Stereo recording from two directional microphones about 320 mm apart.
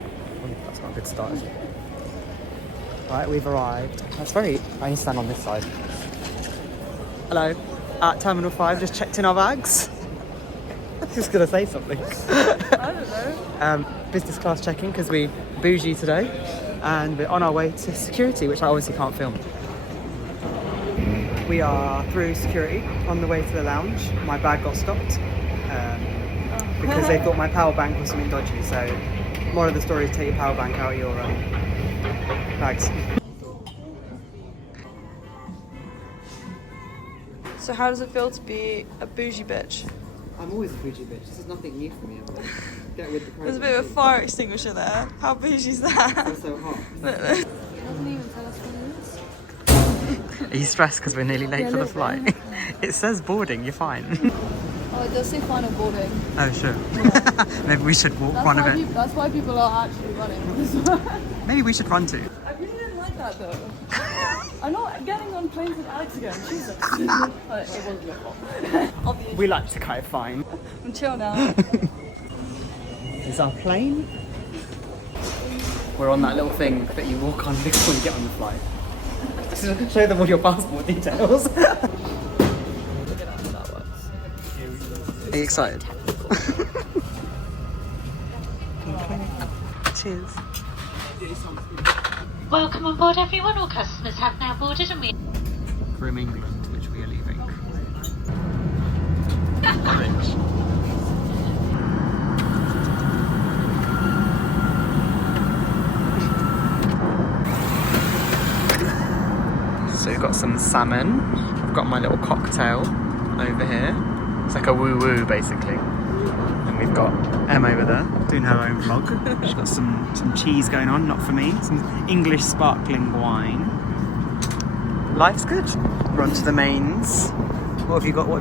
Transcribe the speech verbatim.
That's not a good start, is it? Right, we've arrived. That's very... I need to stand on this side. Hello. At Terminal five, just checked in our bags. I was just going to say something. I don't know. Um, business class check-in, because we bougie today. And we're on our way to security, which I obviously can't film. We are through security, on the way to the lounge. My bag got stopped. Um, because they thought my power bank was something dodgy, so... More of the story is take your power bank out of your um, bags. So how does it feel to be a bougie bitch? I'm always a bougie bitch. This is nothing new for me. Get with the There's a bit of a fire extinguisher there. How bougie is that? It's so hot. It doesn't even tell us what it is. Are you stressed because we're nearly late yeah, for the flight? Bit. It says boarding, you're fine. Oh, it does say final boarding. Oh, sure. Yeah. Maybe we should walk that's run a bit. People, that's why people are actually running. Maybe we should run too. I really didn't like that though. I'm not getting on planes with Alex again. Jesus. It wasn't your fault. We like to kite fine. I'm chill now. Is our plane? We're on that little thing that you walk on before you get on the flight. Show them all your passport details. Are you excited? Cheers. Welcome on board everyone. All customers have now boarded and we... From England, which we are leaving. Orange. So we've got some salmon. I've got my little cocktail over here. It's like a woo-woo, basically. And we've got Em over there, doing her own vlog. She's got some, some cheese going on, not for me. Some English sparkling wine. Life's good. We're on to the mains. What have you got? What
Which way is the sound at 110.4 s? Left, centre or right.
Centre.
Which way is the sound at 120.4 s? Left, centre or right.
Centre.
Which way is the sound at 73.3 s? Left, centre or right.
Right.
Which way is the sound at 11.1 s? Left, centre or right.
Centre.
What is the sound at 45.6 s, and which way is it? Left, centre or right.
Speech, centre.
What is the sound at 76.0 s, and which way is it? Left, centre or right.
Speech, centre.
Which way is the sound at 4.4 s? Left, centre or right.
Centre.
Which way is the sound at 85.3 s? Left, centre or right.
Centre.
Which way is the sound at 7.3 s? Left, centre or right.
Centre.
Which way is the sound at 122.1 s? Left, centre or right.
Centre.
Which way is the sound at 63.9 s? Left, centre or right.
Centre.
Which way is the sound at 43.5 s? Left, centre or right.
Centre.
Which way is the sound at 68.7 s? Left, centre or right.
Centre.